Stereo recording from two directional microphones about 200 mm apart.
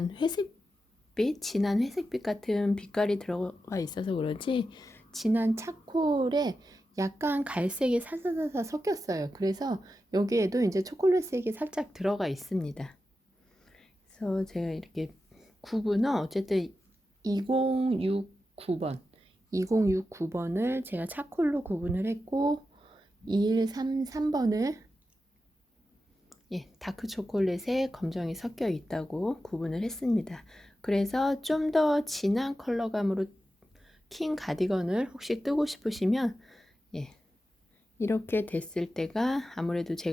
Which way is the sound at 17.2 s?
20° right (ahead or behind).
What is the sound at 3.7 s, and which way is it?
Speech, 20° left (ahead or behind).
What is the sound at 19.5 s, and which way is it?
A child's voice, 15° right (ahead or behind).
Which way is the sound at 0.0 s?
20° left (ahead or behind).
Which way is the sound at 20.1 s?
15° right (ahead or behind).